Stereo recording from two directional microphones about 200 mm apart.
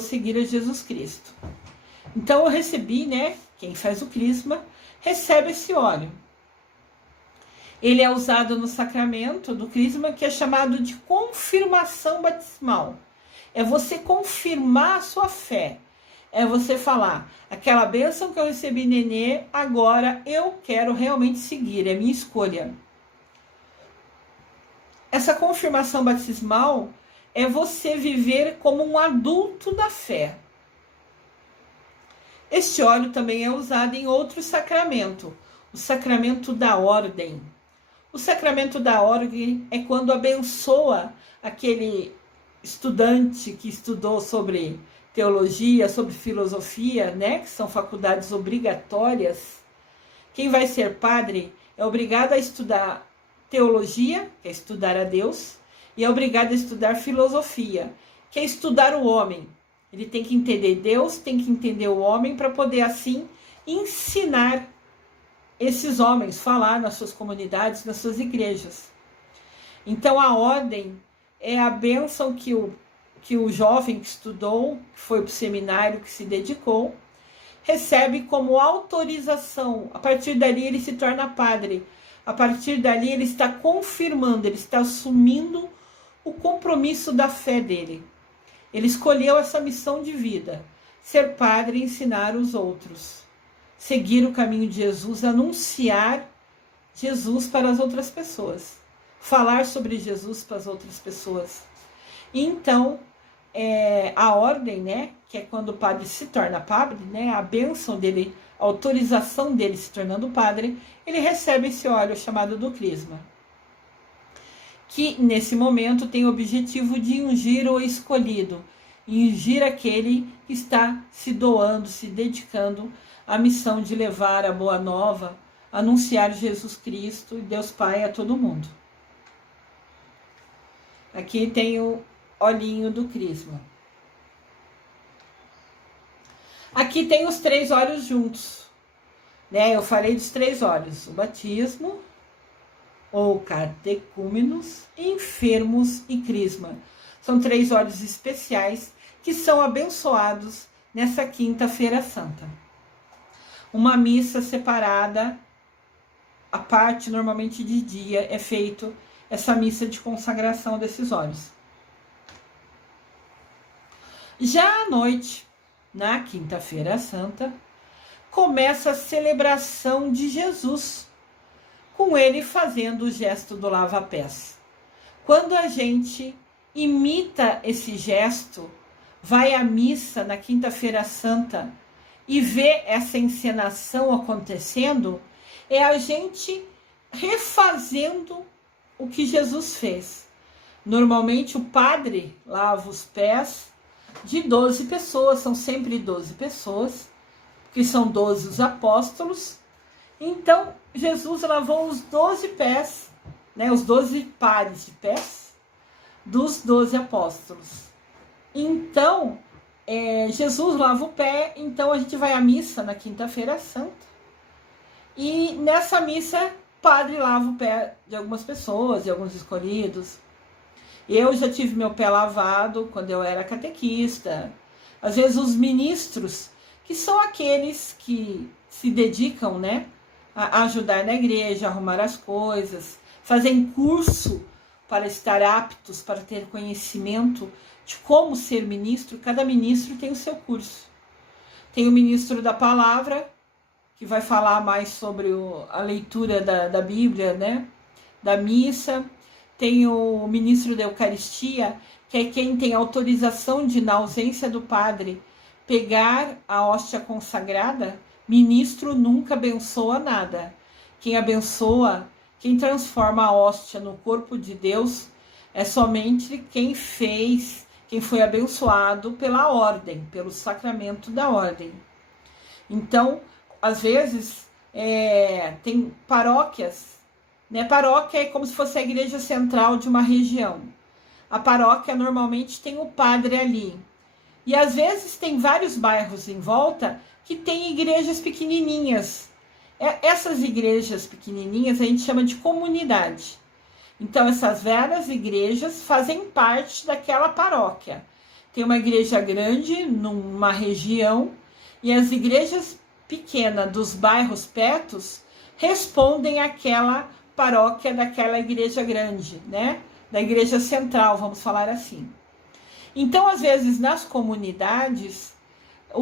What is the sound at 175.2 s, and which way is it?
Speech, 35° left (ahead or behind).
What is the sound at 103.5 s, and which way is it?
Speech, 35° left (ahead or behind).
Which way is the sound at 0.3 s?
35° left (ahead or behind).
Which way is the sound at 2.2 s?
30° left (ahead or behind).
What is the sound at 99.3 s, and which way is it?
Speech, 35° left (ahead or behind).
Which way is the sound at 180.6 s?
35° left (ahead or behind).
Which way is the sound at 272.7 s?
25° left (ahead or behind).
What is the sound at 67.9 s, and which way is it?
Speech, 30° left (ahead or behind).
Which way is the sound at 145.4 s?
35° left (ahead or behind).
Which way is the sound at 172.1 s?
35° left (ahead or behind).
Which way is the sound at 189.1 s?
30° left (ahead or behind).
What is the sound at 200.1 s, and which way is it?
A woman's voice, 10° left (ahead or behind).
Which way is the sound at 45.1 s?
35° left (ahead or behind).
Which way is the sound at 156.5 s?
30° left (ahead or behind).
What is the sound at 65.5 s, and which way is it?
A woman's voice, 30° left (ahead or behind).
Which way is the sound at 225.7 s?
30° left (ahead or behind).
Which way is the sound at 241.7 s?
30° left (ahead or behind).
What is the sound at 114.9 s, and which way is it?
Speech, 35° left (ahead or behind).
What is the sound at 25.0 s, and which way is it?
A woman's voice, 35° left (ahead or behind).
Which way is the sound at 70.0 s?
30° left (ahead or behind).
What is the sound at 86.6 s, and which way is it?
Speech, 35° left (ahead or behind).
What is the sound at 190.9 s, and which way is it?
Speech, 30° left (ahead or behind).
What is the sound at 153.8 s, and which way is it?
Speech, 35° left (ahead or behind).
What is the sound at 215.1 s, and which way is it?
Speech, 25° left (ahead or behind).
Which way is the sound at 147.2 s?
35° left (ahead or behind).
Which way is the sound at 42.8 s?
35° left (ahead or behind).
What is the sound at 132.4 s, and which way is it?
Speech, 30° left (ahead or behind).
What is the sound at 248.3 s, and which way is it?
A woman's voice, 25° left (ahead or behind).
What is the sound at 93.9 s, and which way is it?
Speech, 30° left (ahead or behind).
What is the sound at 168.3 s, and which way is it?
Speech, 35° left (ahead or behind).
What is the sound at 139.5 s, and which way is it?
Speech, 35° left (ahead or behind).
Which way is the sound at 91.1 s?
35° left (ahead or behind).